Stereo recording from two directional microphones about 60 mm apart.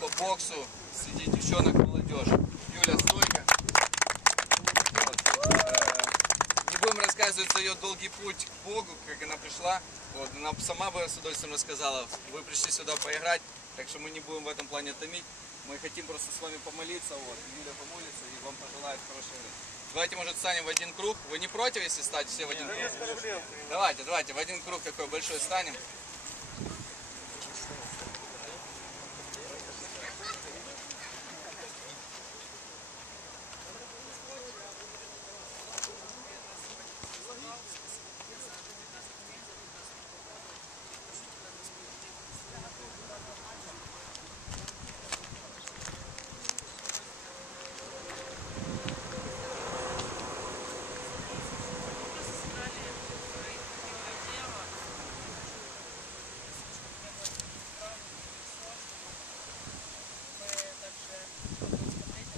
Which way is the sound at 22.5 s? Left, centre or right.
Left.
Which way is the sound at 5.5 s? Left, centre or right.
Left.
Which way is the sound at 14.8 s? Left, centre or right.
Right.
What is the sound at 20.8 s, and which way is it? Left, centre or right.
Speech, centre.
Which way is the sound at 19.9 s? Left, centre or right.
Centre.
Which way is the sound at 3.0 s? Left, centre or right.
Left.